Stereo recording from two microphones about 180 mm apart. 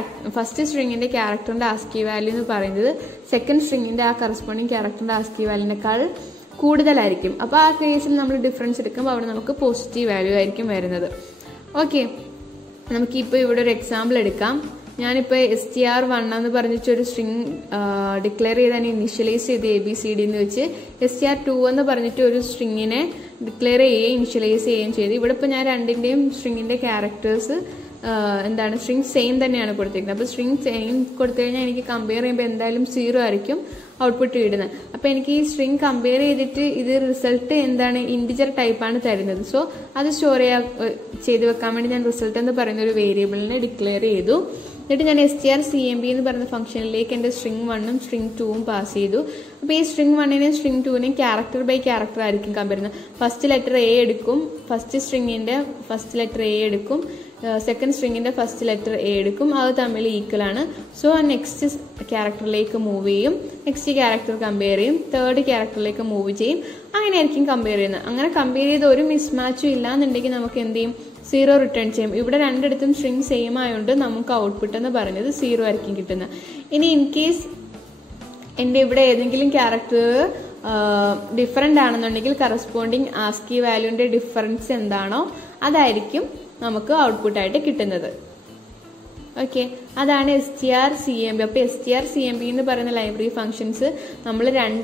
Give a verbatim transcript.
First സ്ട്രിങ്ങിന്റെ ക്യാരക്ടറിന്റെ ASCII value എന്ന് പറയുന്നത് second സ്ട്രിങ്ങിന്റെ ആ കറസ്പോണ്ടിങ് ക്യാരക്ടറിന്റെ ആസ്കി വാല്യൂവിനേക്കാൾ കൂടുതലായിരിക്കും. അപ്പോൾ ആ കേസിൽ നമ്മൾ ഡിഫറൻസ് എടുക്കുമ്പോൾ അവിടെ നമുക്ക് പോസിറ്റീവ് വാല്യൂ ആയിരിക്കും വരുന്നത്. ഓക്കെ, നമുക്കിപ്പോൾ ഇവിടെ ഒരു എക്സാമ്പിൾ എടുക്കാം. ഞാനിപ്പോൾ എസ് ടി ആർ വൺ എന്ന് പറഞ്ഞിട്ടൊരു സ്ട്രിങ് ഡിക്ലെയർ ചെയ്താൽ ഇനിഷ്യലൈസ് ചെയ്ത് എ ബി സി ഡി എന്ന് വെച്ച് എസ് ടി ആർ ടു എന്ന് പറഞ്ഞിട്ട് ഒരു സ്ട്രിങ്ങിനെ ഡിക്ലെയർ ചെയ്യുകയും ഇനിഷ്യലൈസ് ചെയ്യുകയും ചെയ്ത് ഇവിടെ ഇപ്പോൾ ഞാൻ രണ്ടിൻ്റെയും സ്ട്രിങ്ങിൻ്റെ ക്യാരക്ടേഴ്സ് എന്താണ് സ്ട്രിങ് സെയിം തന്നെയാണ് കൊടുത്തിരിക്കുന്നത്. അപ്പോൾ സ്ട്രിങ് സെയിം കൊടുത്തു കഴിഞ്ഞാൽ എനിക്ക് കമ്പയർ ചെയ്യുമ്പോൾ എന്തായാലും സീറോ ആയിരിക്കും ഔട്ട്പുട്ട് ഇടുന്നത്. അപ്പോൾ എനിക്ക് ഈ സ്ട്രിങ് കമ്പയർ ചെയ്തിട്ട് ഇത് റിസൾട്ട് എന്താണ് ഇൻറ്റിജർ ടൈപ്പാണ് തരുന്നത്. സോ അത് സ്റ്റോർ ചെയ്യാ ചെയ്ത് വെക്കാൻ വേണ്ടി ഞാൻ റിസൾട്ട് എന്ന് പറയുന്ന ഒരു വേരിയബിളിനെ ഡിക്ലെയർ ചെയ്തു. എന്നിട്ട് ഞാൻ S T R C M B എന്ന് പറയുന്ന ഫംഗ്ഷനിലേക്ക് എൻ്റെ സ്ട്രിങ് വണ്ണും സ്ട്രിങ് ടൂവും പാസ് ചെയ്തു. അപ്പോൾ ഈ string വണ്ണിനെയും string ടൂവിനെയും character by character ആയിരിക്കും കമ്പയർ ചെയ്യുന്നത്. ഫസ്റ്റ് ലെറ്റർ എ എടുക്കും, ഫസ്റ്റ് സ്ട്രിങ്ങിൻ്റെ ഫസ്റ്റ് ലെറ്റർ എ എടുക്കും, സെക്കൻഡ് സ്ട്രിങ്ങിൻ്റെ ഫസ്റ്റ് ലെറ്റർ എ എടുക്കും, അത് തമ്മിൽ ഈക്വൽ ആണ്. സോ നെക്സ്റ്റ് ക്യാരക്ടറിലേക്ക് മൂവ് ചെയ്യും, നെക്സ്റ്റ് ക്യാരക്ടർ കമ്പയർ ചെയ്യും, തേർഡ് ക്യാരക്ടറിലേക്ക് മൂവ് ചെയ്യും. അങ്ങനെയായിരിക്കും കമ്പയർ ചെയ്യുന്നത്. അങ്ങനെ കമ്പയർ ചെയ്ത് ഒരു മിസ്മാച്ചും ഇല്ലാന്നുണ്ടെങ്കിൽ നമുക്ക് എന്ത് ചെയ്യും, സീറോ റിട്ടേൺ ചെയ്യും. ഇവിടെ രണ്ടിടത്തും സ്ട്രിങ് സെയിം ആയതുകൊണ്ട് നമുക്ക് ഔട്ട്പുട്ട് എന്ന് പറയുന്നത് സീറോ ആയിരിക്കും കിട്ടുന്നത്. ഇനി ഇൻ കേസ് എൻ്റെ ഇവിടെ ഏതെങ്കിലും ക്യാരക്ടർ ഡിഫറെൻ്റ് ആണെന്നുണ്ടെങ്കിൽ കറസ്പോണ്ടിങ് ആസ്കി വാല്യൂവിൻ്റെ ഡിഫറൻസ് എന്താണോ അതായിരിക്കും നമുക്ക് ഔട്ട്പുട്ടായിട്ട് കിട്ടുന്നത്. ഓക്കെ, അതാണ് S T R C M B. അപ്പോൾ S T R C M B എന്ന് പറയുന്ന ലൈബ്രറി ഫംഗ്ഷൻസ് നമ്മൾ രണ്ട്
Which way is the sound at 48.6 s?
Centre (ahead or behind).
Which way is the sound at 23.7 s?
5° right (ahead or behind).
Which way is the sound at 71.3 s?
Centre (ahead or behind).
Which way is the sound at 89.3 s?
5° right (ahead or behind).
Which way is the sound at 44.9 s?
5° left (ahead or behind).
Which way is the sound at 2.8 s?
10° right (ahead or behind).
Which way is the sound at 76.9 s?
10° right (ahead or behind).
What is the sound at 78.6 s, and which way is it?
A woman's voice, 10° right (ahead or behind).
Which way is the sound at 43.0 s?
15° right (ahead or behind).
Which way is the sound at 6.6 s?
10° right (ahead or behind).